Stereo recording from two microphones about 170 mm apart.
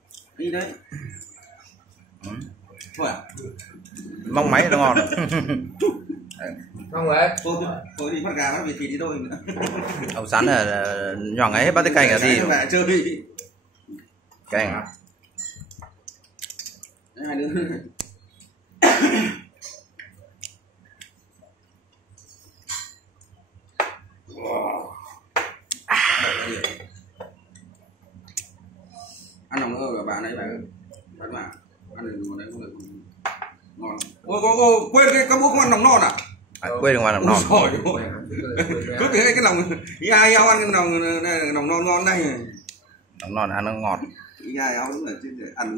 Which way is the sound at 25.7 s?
Centre (ahead or behind).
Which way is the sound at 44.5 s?
35° left (ahead or behind).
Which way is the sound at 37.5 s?
70° left (ahead or behind).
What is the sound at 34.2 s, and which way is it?
A man's voice, 70° left (ahead or behind).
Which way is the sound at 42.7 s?
Centre (ahead or behind).